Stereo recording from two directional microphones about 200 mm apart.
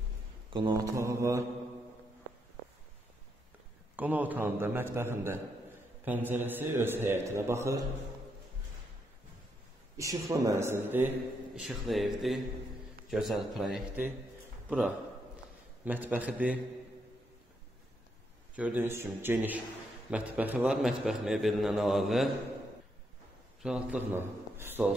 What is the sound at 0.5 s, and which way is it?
A man's voice, 25° right (ahead or behind).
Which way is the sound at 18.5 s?
10° right (ahead or behind).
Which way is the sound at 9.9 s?
15° right (ahead or behind).